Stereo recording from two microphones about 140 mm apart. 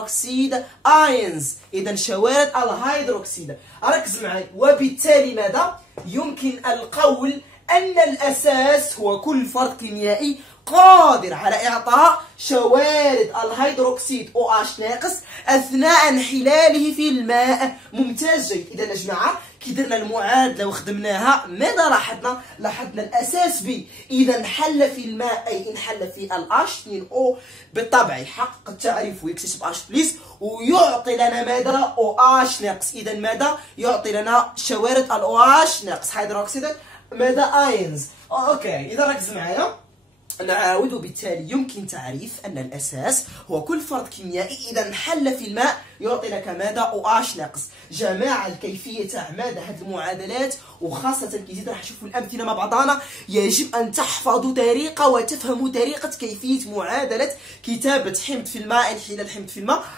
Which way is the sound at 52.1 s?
10° right (ahead or behind).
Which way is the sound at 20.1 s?
10° left (ahead or behind).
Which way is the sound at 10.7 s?
Centre (ahead or behind).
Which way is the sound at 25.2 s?
25° left (ahead or behind).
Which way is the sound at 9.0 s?
20° left (ahead or behind).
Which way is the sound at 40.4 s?
30° left (ahead or behind).